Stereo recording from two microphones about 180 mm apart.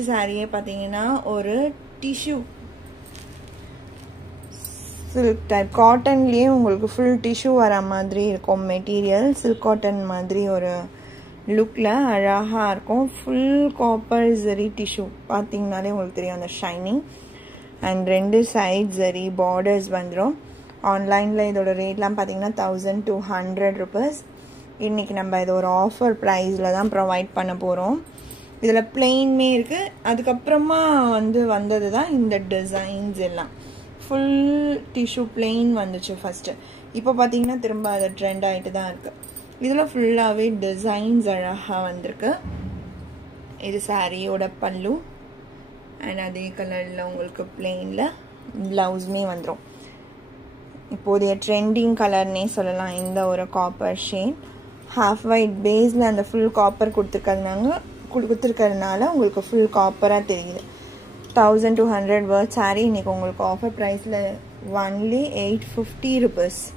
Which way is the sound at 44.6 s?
40° right (ahead or behind).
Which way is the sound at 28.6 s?
15° right (ahead or behind).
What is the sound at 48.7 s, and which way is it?
A woman's voice, 25° right (ahead or behind).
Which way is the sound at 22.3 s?
20° right (ahead or behind).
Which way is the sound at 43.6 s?
40° right (ahead or behind).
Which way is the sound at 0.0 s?
45° right (ahead or behind).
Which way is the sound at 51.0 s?
20° right (ahead or behind).